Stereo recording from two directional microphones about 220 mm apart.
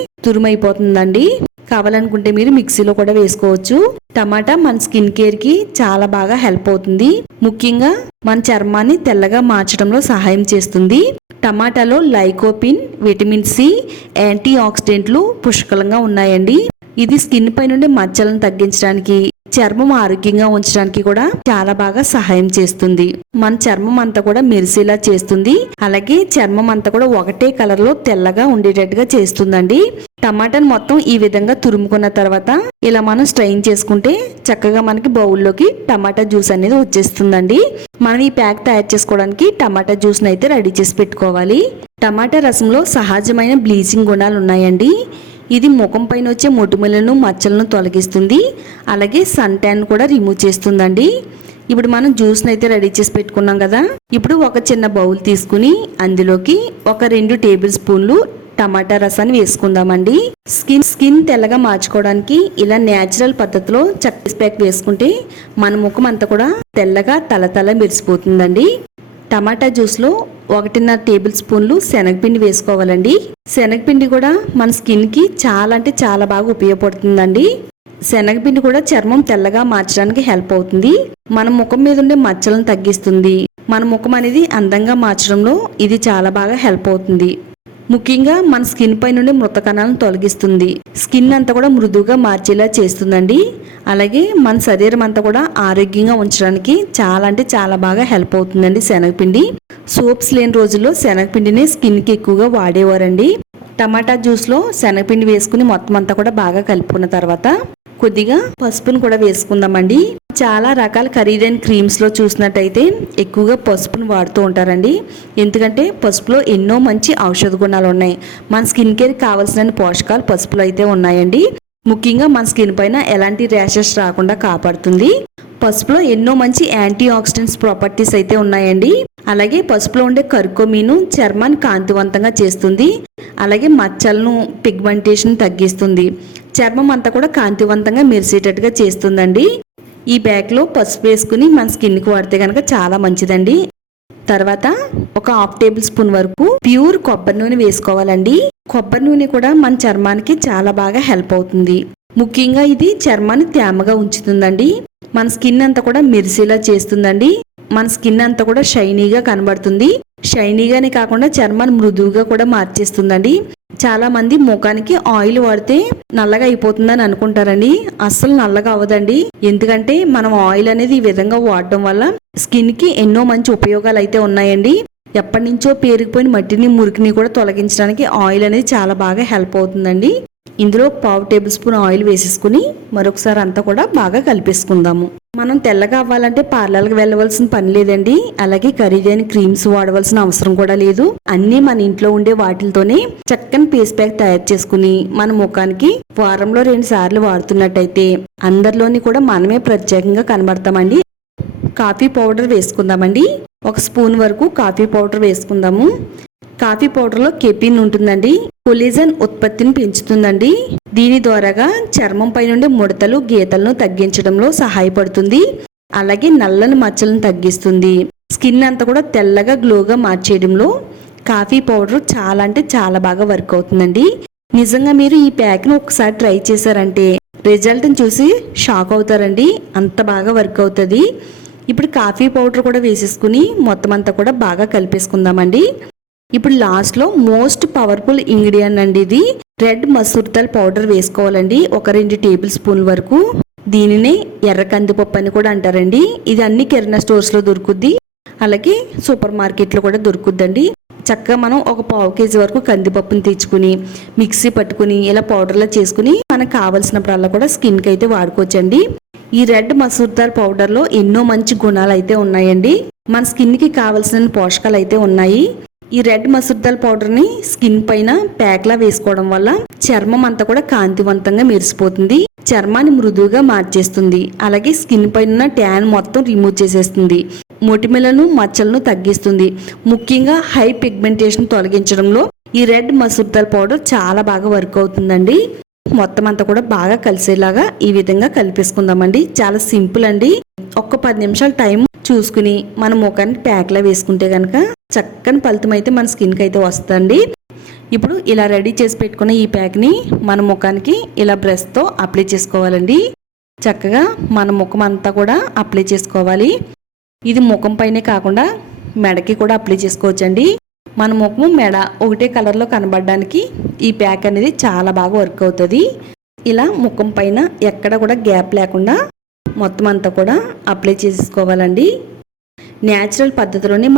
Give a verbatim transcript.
తురుమైపోతుందండి. కావాలనుకుంటే మీరు మిక్సీలో కూడా వేసుకోవచ్చు. టమాటా మన స్కిన్ కేర్ కి చాలా బాగా హెల్ప్ అవుతుంది. ముఖ్యంగా మన చర్మాన్ని తెల్లగా మార్చడంలో సహాయం చేస్తుంది. టమాటాలో లైకోపిన్, విటమిన్ సి, యాంటీ ఆక్సిడెంట్లు పుష్కలంగా ఉన్నాయండి. ఇది స్కిన్ పై నుండి మచ్చలను తగ్గించడానికి, చర్మం ఆరోగ్యంగా ఉంచడానికి కూడా చాలా బాగా సహాయం చేస్తుంది. మన చర్మం అంతా కూడా మెరిసేలా చేస్తుంది. అలాగే చర్మం అంతా కూడా ఒకటే కలర్ లో తెల్లగా ఉండేటట్టుగా చేస్తుందండి. టమాటాను మొత్తం ఈ విధంగా తురుముకున్న తర్వాత ఇలా మనం స్ట్రెయిన్ చేసుకుంటే చక్కగా మనకి బౌల్లోకి టమాటా జ్యూస్ అనేది వచ్చేస్తుందండి. మనం ఈ ప్యాక్ తయారు చేసుకోవడానికి టమాటా జ్యూస్ని అయితే రెడీ చేసి పెట్టుకోవాలి. టమాటా రసంలో సహజమైన బ్లీచింగ్ గుణాలు ఉన్నాయండి. ఇది ముఖం పైన వచ్చే మొటిమలను, మచ్చలను తొలగిస్తుంది. అలాగే సన్ ట్యాన్ కూడా రిమూవ్ చేస్తుందండి. ఇప్పుడు మనం జ్యూస్ని అయితే రెడీ చేసి పెట్టుకున్నాం కదా. ఇప్పుడు ఒక చిన్న బౌల్ తీసుకుని అందులోకి ఒక రెండు టేబుల్ స్పూన్లు టమాటా రసాన్ని వేసుకుందామండి. స్కిన్ స్కిన్ తెల్లగా మార్చుకోవడానికి ఇలా న్యాచురల్ పద్ధతిలో చక్కెర ప్యాక్ వేసుకుంటే మన ముఖం అంతా కూడా తెల్లగా తలతల మెరిసిపోతుందండి. టమాటా జ్యూస్లో ఒకటిన్నర టేబుల్ స్పూన్లు శనగపిండి వేసుకోవాలండి. శనగపిండి కూడా మన స్కిన్కి చాలా అంటే చాలా బాగా ఉపయోగపడుతుందండి. శనగపిండి కూడా చర్మం తెల్లగా మార్చడానికి హెల్ప్ అవుతుంది. మన ముఖం మీద ఉండే మచ్చలను తగ్గిస్తుంది. మన ముఖం అనేది అందంగా మార్చడంలో ఇది చాలా బాగా హెల్ప్ అవుతుంది. ముఖ్యంగా మన స్కిన్ పై నుండి మృత కణాలను తొలగిస్తుంది. స్కిన్ అంతా కూడా మృదువుగా మార్చేలా చేస్తుందండి. అలాగే మన శరీరం అంతా కూడా ఆరోగ్యంగా ఉంచడానికి చాలా అంటే చాలా బాగా హెల్ప్ అవుతుందండి శనగపిండి. సోప్స్ లేని రోజుల్లో శనగపిండిని స్కిన్కి ఎక్కువగా వాడేవారండి. టమాటా జ్యూస్లో శనగపిండి వేసుకుని మొత్తం అంతా కూడా బాగా కలుపుకున్న తర్వాత కొద్దిగా పసుపును కూడా వేసుకుందామండి. చాలా రకాల ఖరీదైన క్రీమ్స్లో చూసినట్టయితే ఎక్కువగా పసుపును వాడుతూ ఉంటారండి. ఎందుకంటే పసుపులో ఎన్నో మంచి ఔషధ గుణాలు ఉన్నాయి. మన స్కిన్ కేర్ కావాల్సిన పోషకాలు పసుపులో అయితే ఉన్నాయండి. ముఖ్యంగా మన స్కిన్ పైన ఎలాంటి ర్యాషెస్ రాకుండా కాపాడుతుంది. పసుపులో ఎన్నో మంచి యాంటీ ఆక్సిడెంట్స్ ప్రాపర్టీస్ అయితే ఉన్నాయండి. అలాగే పసుపులో ఉండే కర్కుమిన్ చర్మాన్ని కాంతివంతంగా చేస్తుంది. అలాగే మచ్చలను, పిగ్మెంటేషన్ తగ్గిస్తుంది. చర్మం అంతా కూడా కాంతివంతంగా మెరిసేటట్టుగా చేస్తుందండి. ఈ బ్యాగ్లో పసుపు వేసుకుని మన స్కిన్కి వాడితే కనుక చాలా మంచిదండి. తర్వాత ఒక హాఫ్ టేబుల్ స్పూన్ వరకు ప్యూర్ కొబ్బరి నూనె వేసుకోవాలండి. కొబ్బరి నూనె కూడా మన చర్మానికి చాలా బాగా హెల్ప్ అవుతుంది. ముఖ్యంగా ఇది చర్మాన్ని తేమగా ఉంచుతుందండి. మన స్కిన్ అంతా కూడా మెరిసేలా చేస్తుందండి. మన స్కిన్ అంతా కూడా షైనీగా కనబడుతుంది. షైనీగానే కాకుండా చర్మాన్ని మృదువుగా కూడా మార్చేస్తుందండి. చాలా మంది ముఖానికి ఆయిల్ వాడితే నల్లగా అయిపోతుందని అనుకుంటారండి. అస్సలు నల్లగా అవ్వదండి. ఎందుకంటే మనం ఆయిల్ అనేది ఈ విధంగా వాడడం వల్ల స్కిన్ కి ఎన్నో మంచి ఉపయోగాలు అయితే ఉన్నాయండి. ఎప్పటి నుంచో పేరుకుపోయిన మట్టిని మురికిని కూడా తొలగించడానికి ఆయిల్ అనేది చాలా బాగా హెల్ప్ అవుతుందండి. ఇందులో పావు టేబుల్ స్పూన్ ఆయిల్ వేసేసుకుని మరొకసారి అంతా కూడా బాగా కలిపేసుకుందాము. మనం తెల్లగా అవ్వాలంటే పార్లర్కి వెళ్ళవలసిన పని లేదండి. అలాగే ఖరీదైన క్రీమ్స్ వాడవలసిన అవసరం కూడా లేదు. అన్ని మన ఇంట్లో ఉండే వాటితోనే చక్కని ఫేస్ ప్యాక్ తయారు చేసుకుని మన ముఖానికి వారంలో రెండు సార్లు వాడుతున్నట్టయితే అందరిలోని కూడా మనమే ప్రత్యేకంగా కనబడతామండి. కాఫీ పౌడర్ వేసుకుందామండి. ఒక స్పూన్ వరకు కాఫీ పౌడర్ వేసుకుందాము. కాఫీ పౌడర్లో కెఫిన్ ఉంటుందండి. కొలేజన్ ఉత్పత్తిని పెంచుతుందండి. దీని ద్వారాగా చర్మం పై నుండి ముడతలు గీతలను తగ్గించడంలో సహాయపడుతుంది. అలాగే నల్లని మచ్చలను తగ్గిస్తుంది. స్కిన్ అంతా కూడా తెల్లగా గ్లోగా మార్చేయడంలో కాఫీ పౌడర్ చాలా అంటే చాలా బాగా వర్క్ అవుతుందండి. నిజంగా మీరు ఈ ప్యాక్ను ఒకసారి ట్రై చేశారంటే రిజల్ట్ని చూసి షాక్ అవుతారండి. అంత బాగా వర్క్ అవుతుంది. ఇప్పుడు కాఫీ పౌడర్ కూడా వేసేసుకుని మొత్తం అంతా కూడా బాగా కలిపేసుకుందామండి. ఇప్పుడు లాస్ట్లో మోస్ట్ పవర్ఫుల్ ఇంగ్రీడియంట్ అండి ఇది. రెడ్ మసూర్ దాల్ పౌడర్ వేసుకోవాలండి. ఒక రెండు టేబుల్ స్పూన్ వరకు. దీనినే ఎర్ర కందిపప్పు అని కూడా అంటారండి. ఇది అన్ని కిరాణా స్టోర్స్లో దొరుకుద్ది. అలాగే సూపర్ మార్కెట్లో కూడా దొరుకుద్దండి. చక్కగా మనం ఒక పావు కేజీ వరకు కందిపప్పుని తెచ్చుకుని మిక్సీ పట్టుకుని ఇలా పౌడర్లా చేసుకుని మనకు కావాల్సినప్పుడల్లా కూడా స్కిన్కి అయితే వాడుకోవచ్చండి. ఈ రెడ్ మసూర్ దాల్ పౌడర్లో ఎన్నో మంచి గుణాలు అయితే ఉన్నాయండి. మన స్కిన్కి కావాల్సిన పోషకాలు అయితే ఉన్నాయి. ఈ రెడ్ మసూర్ దాల్ పౌడర్ని స్కిన్ పైన ప్యాక్లా వేసుకోవడం వల్ల చర్మం అంతా కూడా కాంతివంతంగా మెరిసిపోతుంది. చర్మాన్ని మృదువుగా మార్చేస్తుంది. అలాగే స్కిన్ పైన ట్యాన్ మొత్తం రిమూవ్ చేసేస్తుంది. మొటిమలను మచ్చలను తగ్గిస్తుంది. ముఖ్యంగా హై పిగ్మెంటేషన్ తొలగించడంలో ఈ రెడ్ మసూర్ దాల్ పౌడర్ చాలా బాగా వర్క్ అవుతుందండి. మొత్తం అంతా కూడా బాగా కలిసేలాగా ఈ విధంగా కలిపేసుకుందామండి. చాలా సింపుల్ అండి. ఒక్క పది నిమిషాల టైం చూసుకుని మన ముఖానికి ప్యాక్లా వేసుకుంటే కనుక చక్కని ఫలితం అయితే మన స్కిన్కి అయితే వస్తుందండి. ఇప్పుడు ఇలా రెడీ చేసి పెట్టుకున్న ఈ ప్యాక్ని మన ముఖానికి ఇలా బ్రష్తో అప్లై చేసుకోవాలండి. చక్కగా మన ముఖం అంతా కూడా అప్లై చేసుకోవాలి. ఇది ముఖం పైనే కాకుండా మెడకి కూడా అప్లై చేసుకోవచ్చండి. మన ముఖము మెడ ఒకటే కలర్లో కనబడడానికి ఈ ప్యాక్ అనేది చాలా బాగా వర్క్ అవుతుంది. ఇలా ముఖం పైన ఎక్కడ కూడా గ్యాప్ లేకుండా మొత్తం అంతా కూడా అప్లై చేసుకోవాలండి. న్యాచురల్ పద్ధతిలోనే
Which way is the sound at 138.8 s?
45° right (ahead or behind).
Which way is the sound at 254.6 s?
50° right (ahead or behind).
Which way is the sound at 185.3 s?
45° right (ahead or behind).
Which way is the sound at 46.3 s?
45° right (ahead or behind).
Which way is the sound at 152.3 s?
45° right (ahead or behind).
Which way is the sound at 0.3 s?
50° right (ahead or behind).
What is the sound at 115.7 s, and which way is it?
A woman's voice, 45° right (ahead or behind).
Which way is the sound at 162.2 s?
45° right (ahead or behind).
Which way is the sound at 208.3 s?
45° right (ahead or behind).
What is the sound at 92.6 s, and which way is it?
A woman's voice, 45° right (ahead or behind).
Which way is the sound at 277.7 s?
45° right (ahead or behind).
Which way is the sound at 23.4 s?
45° right (ahead or behind).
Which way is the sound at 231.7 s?
45° right (ahead or behind).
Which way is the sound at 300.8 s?
45° right (ahead or behind).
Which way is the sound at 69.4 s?
45° right (ahead or behind).